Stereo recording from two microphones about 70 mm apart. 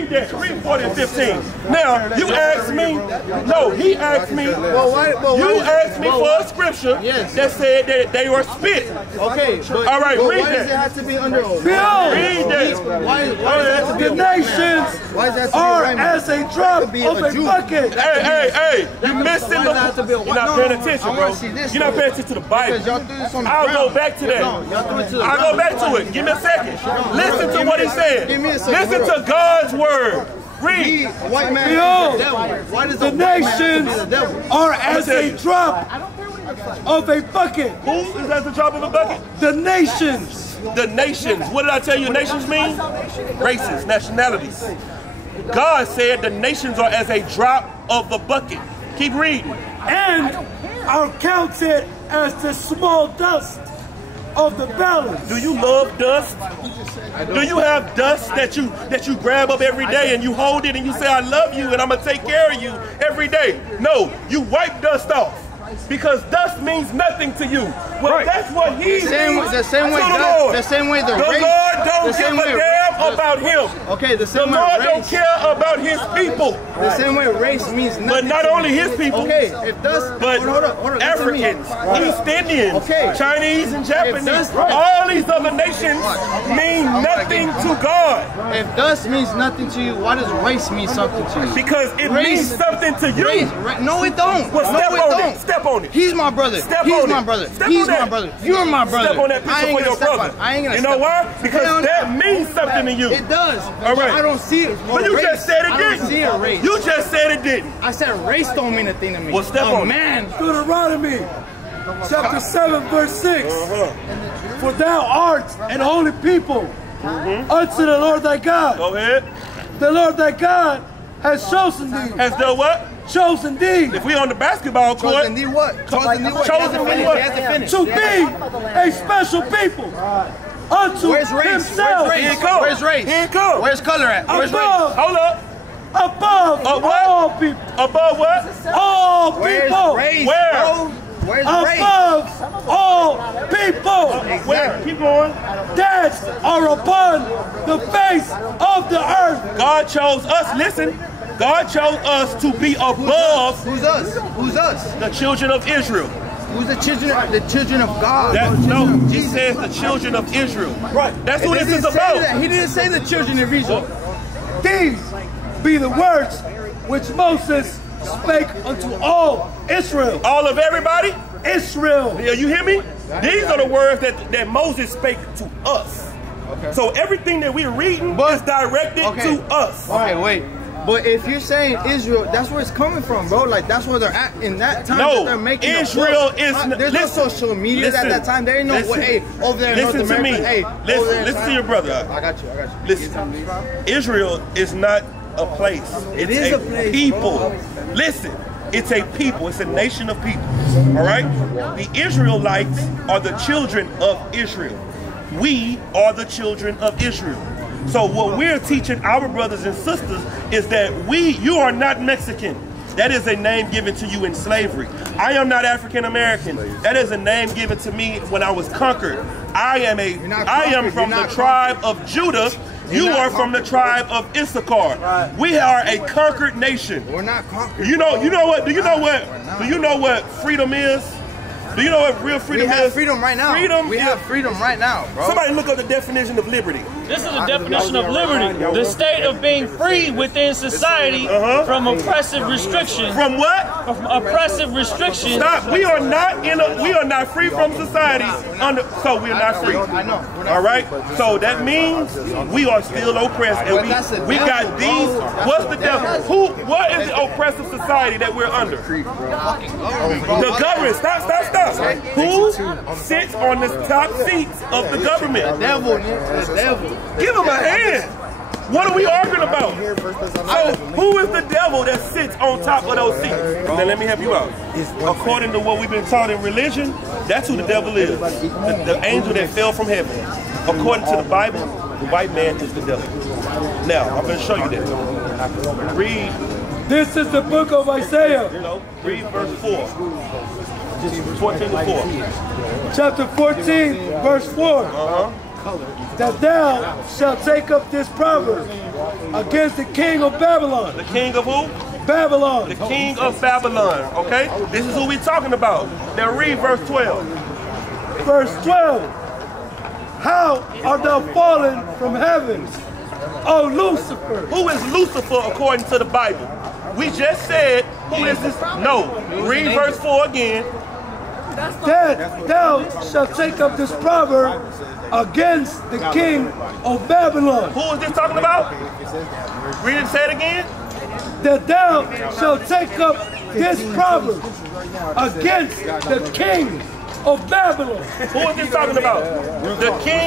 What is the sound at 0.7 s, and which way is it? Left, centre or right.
A man's voice, centre.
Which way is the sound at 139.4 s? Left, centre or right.
Left.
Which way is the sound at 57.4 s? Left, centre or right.
Centre.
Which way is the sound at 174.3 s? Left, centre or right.
Right.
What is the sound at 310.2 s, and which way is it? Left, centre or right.
A man's voice, centre.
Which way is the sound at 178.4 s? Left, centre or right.
Right.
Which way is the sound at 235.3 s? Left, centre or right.
Right.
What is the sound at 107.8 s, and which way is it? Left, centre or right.
Speech, left.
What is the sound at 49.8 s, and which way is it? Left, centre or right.
Speech, right.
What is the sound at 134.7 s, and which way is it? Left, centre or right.
A man's voice, right.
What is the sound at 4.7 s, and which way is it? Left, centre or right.
A man's voice, left.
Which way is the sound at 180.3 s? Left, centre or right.
Left.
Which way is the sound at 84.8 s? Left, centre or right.
Centre.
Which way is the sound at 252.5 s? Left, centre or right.
Centre.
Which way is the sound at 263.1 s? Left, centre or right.
Right.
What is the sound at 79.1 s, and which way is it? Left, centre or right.
Speech, left.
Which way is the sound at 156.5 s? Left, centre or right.
Left.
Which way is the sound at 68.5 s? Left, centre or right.
Right.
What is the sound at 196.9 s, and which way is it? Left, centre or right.
Speech, centre.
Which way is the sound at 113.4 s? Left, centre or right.
Right.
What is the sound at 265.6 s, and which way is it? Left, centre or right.
Speech, left.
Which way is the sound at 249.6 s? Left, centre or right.
Left.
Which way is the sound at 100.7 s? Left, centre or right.
Right.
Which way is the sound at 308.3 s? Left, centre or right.
Centre.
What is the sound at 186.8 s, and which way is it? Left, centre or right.
A man's voice, left.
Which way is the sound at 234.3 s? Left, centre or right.
Centre.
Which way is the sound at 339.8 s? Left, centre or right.
Centre.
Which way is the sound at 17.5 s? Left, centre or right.
Centre.